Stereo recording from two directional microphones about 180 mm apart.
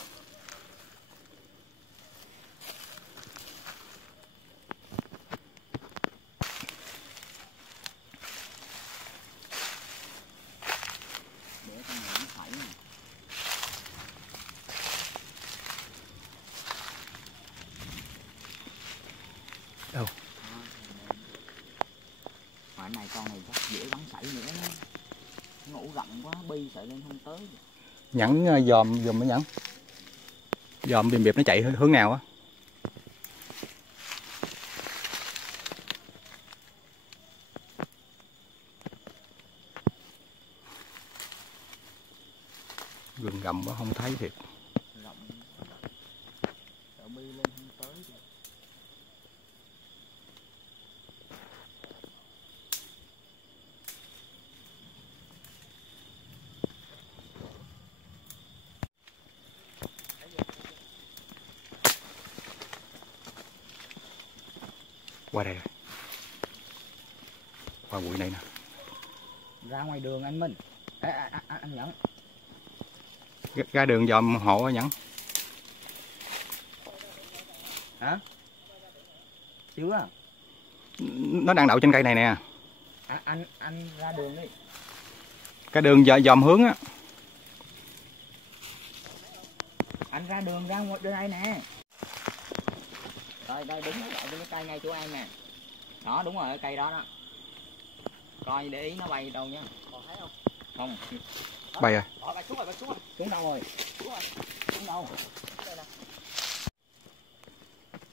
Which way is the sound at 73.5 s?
5° left (ahead or behind).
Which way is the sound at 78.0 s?
55° right (ahead or behind).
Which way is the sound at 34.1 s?
Centre (ahead or behind).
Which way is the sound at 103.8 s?
35° right (ahead or behind).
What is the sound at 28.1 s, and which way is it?
Speech, 15° right (ahead or behind).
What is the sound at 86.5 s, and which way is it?
Speech, 5° left (ahead or behind).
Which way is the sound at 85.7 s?
5° left (ahead or behind).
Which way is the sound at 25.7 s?
15° left (ahead or behind).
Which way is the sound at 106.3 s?
Centre (ahead or behind).